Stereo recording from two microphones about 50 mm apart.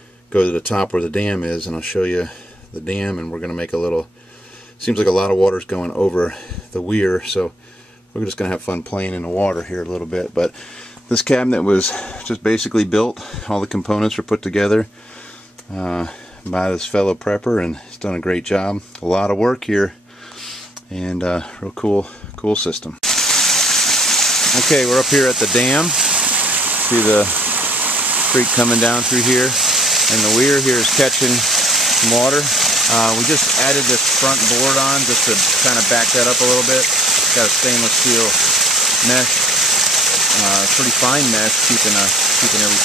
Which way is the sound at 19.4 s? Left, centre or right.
Centre.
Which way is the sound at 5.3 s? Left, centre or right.
Left.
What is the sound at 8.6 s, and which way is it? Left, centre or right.
Speech, left.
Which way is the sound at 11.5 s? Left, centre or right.
Left.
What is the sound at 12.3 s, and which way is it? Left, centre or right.
Speech, centre.